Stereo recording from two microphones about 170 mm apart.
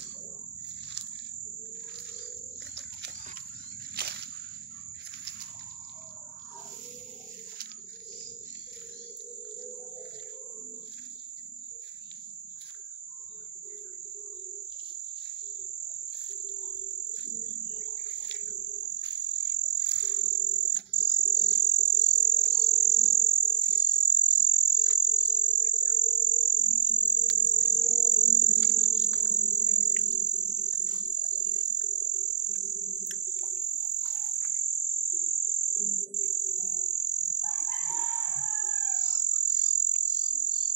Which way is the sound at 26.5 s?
10° right (ahead or behind).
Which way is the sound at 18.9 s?
90° right.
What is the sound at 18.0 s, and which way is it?
Cricket, 90° right.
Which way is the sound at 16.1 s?
90° right.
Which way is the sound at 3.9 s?
70° right (ahead or behind).